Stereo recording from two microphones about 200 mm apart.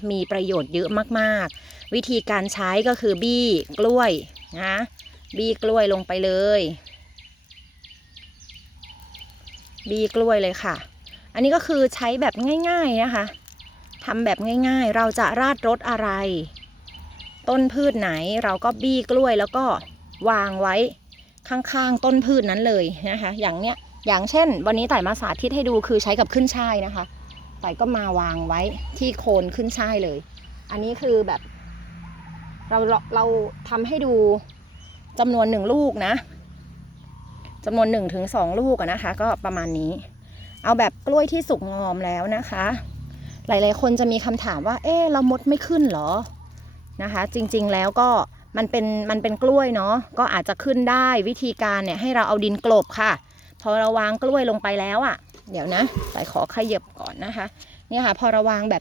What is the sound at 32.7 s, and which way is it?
Speech, 35° right (ahead or behind).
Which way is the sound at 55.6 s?
20° right (ahead or behind).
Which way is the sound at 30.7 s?
30° right (ahead or behind).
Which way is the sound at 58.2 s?
40° right (ahead or behind).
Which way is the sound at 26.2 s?
40° right (ahead or behind).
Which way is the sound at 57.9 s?
20° right (ahead or behind).